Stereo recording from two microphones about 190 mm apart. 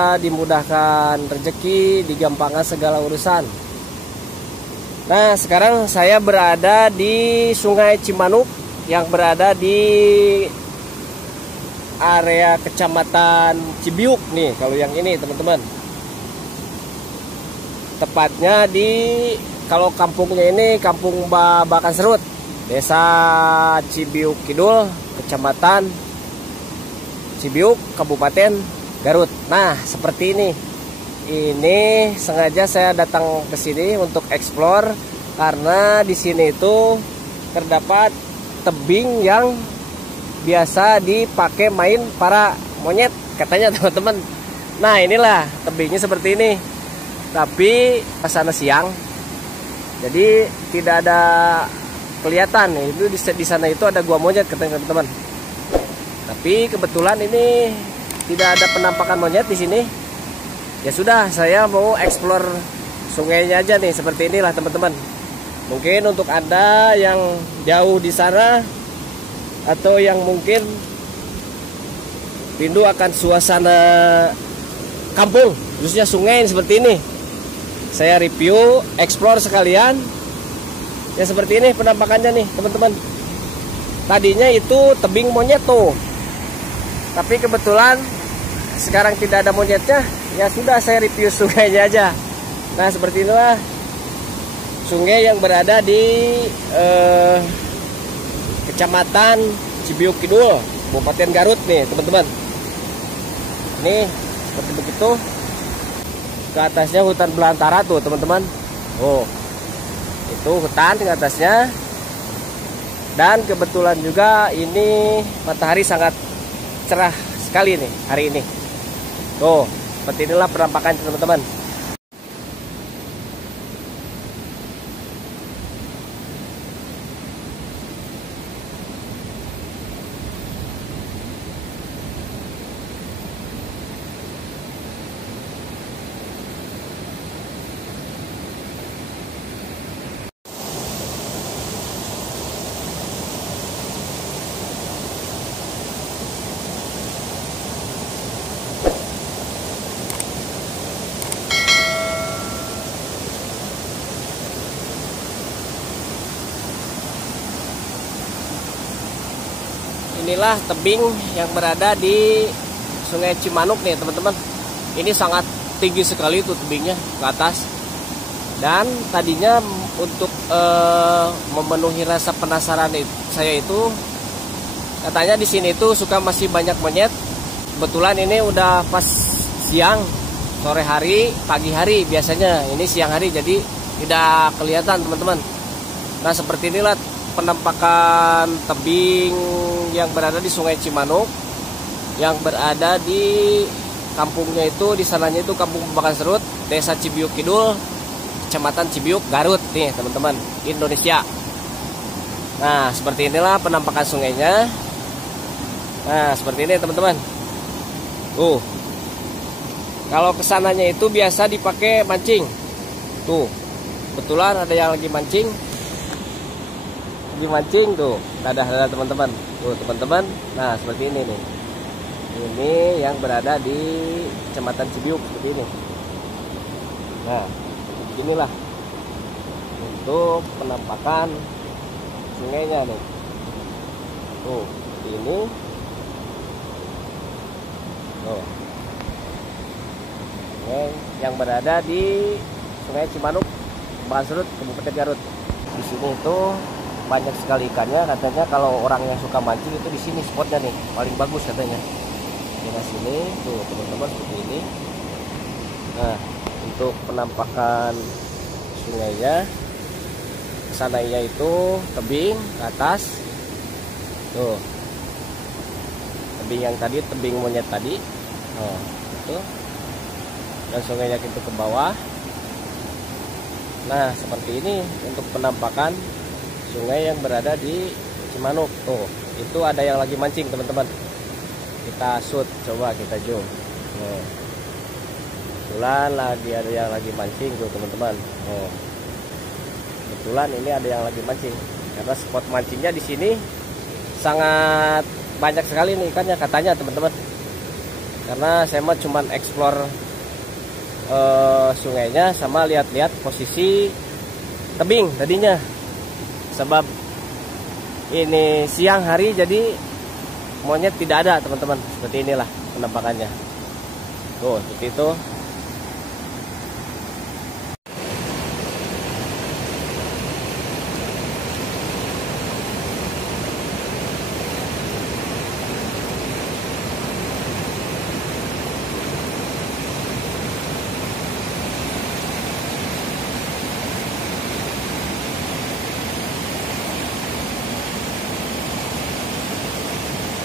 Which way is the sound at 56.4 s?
5° right (ahead or behind).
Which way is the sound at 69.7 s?
50° right (ahead or behind).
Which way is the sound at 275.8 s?
5° right (ahead or behind).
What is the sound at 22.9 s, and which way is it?
Speech, 15° right (ahead or behind).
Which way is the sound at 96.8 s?
45° right (ahead or behind).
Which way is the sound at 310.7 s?
10° right (ahead or behind).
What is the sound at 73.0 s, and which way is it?
Speech, 45° right (ahead or behind).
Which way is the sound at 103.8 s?
20° right (ahead or behind).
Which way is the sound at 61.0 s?
10° right (ahead or behind).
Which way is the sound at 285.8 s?
Centre (ahead or behind).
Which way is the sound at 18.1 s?
20° right (ahead or behind).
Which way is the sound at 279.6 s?
5° right (ahead or behind).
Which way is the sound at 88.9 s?
Centre (ahead or behind).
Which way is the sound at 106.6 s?
35° right (ahead or behind).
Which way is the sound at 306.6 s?
15° right (ahead or behind).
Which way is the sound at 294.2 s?
5° right (ahead or behind).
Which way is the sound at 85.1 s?
20° right (ahead or behind).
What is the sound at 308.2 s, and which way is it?
Speech, 10° right (ahead or behind).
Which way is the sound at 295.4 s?
5° right (ahead or behind).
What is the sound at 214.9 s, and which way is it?
Speech, 25° left (ahead or behind).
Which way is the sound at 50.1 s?
15° left (ahead or behind).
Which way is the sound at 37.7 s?
35° right (ahead or behind).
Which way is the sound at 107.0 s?
25° right (ahead or behind).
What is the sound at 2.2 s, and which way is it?
Speech, 20° right (ahead or behind).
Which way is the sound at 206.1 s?
Centre (ahead or behind).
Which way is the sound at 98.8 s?
40° right (ahead or behind).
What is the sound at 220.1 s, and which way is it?
Speech, 5° left (ahead or behind).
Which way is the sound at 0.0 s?
15° right (ahead or behind).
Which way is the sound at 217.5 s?
20° left (ahead or behind).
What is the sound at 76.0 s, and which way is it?
Speech, 35° right (ahead or behind).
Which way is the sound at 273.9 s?
5° right (ahead or behind).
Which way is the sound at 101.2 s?
35° right (ahead or behind).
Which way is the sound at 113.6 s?
5° left (ahead or behind).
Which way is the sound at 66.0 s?
30° right (ahead or behind).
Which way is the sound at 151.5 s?
Centre (ahead or behind).